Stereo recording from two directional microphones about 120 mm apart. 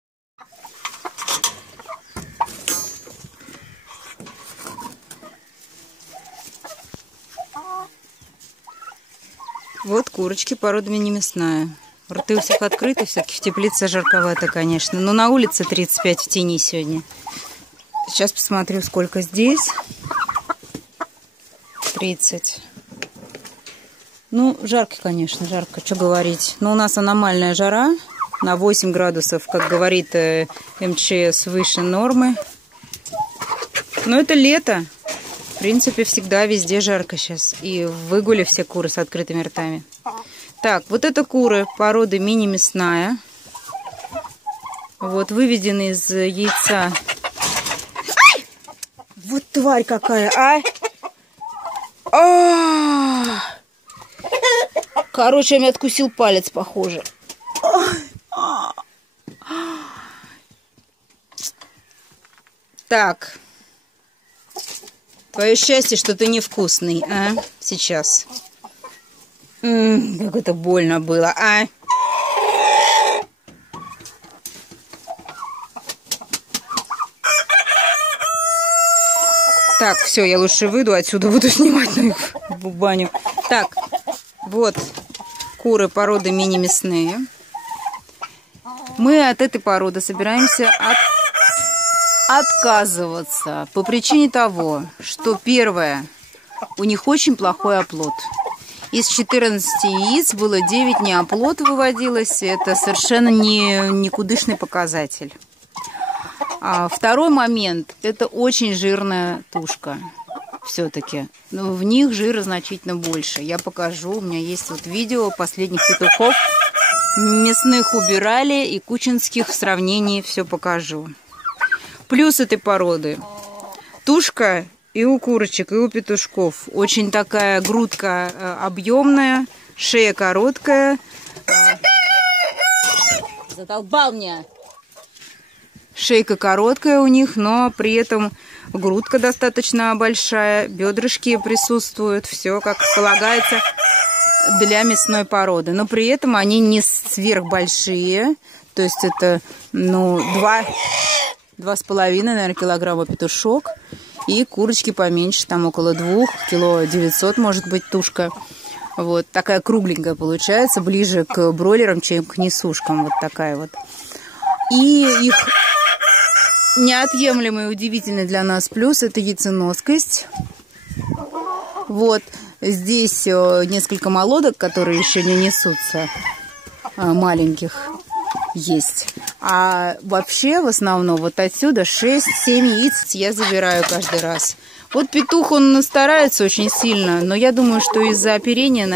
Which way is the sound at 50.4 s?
15° right (ahead or behind).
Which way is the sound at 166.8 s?
5° right (ahead or behind).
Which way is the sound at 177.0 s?
35° right (ahead or behind).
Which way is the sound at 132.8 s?
90° right.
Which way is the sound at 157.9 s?
10° right (ahead or behind).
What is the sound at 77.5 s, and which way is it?
Chicken, 90° right.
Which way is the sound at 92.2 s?
10° right (ahead or behind).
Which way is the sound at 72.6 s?
90° right.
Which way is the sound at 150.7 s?
90° right.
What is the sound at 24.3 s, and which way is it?
Speech, 40° right (ahead or behind).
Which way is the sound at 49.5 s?
30° right (ahead or behind).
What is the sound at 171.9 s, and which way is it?
Speech, 30° right (ahead or behind).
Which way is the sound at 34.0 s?
10° right (ahead or behind).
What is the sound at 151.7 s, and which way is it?
Speech, 20° right (ahead or behind).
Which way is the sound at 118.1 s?
Centre (ahead or behind).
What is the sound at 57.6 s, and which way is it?
Wail, 25° right (ahead or behind).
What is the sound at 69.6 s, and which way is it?
Speech, 20° right (ahead or behind).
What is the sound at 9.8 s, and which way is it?
Speech, centre (ahead or behind).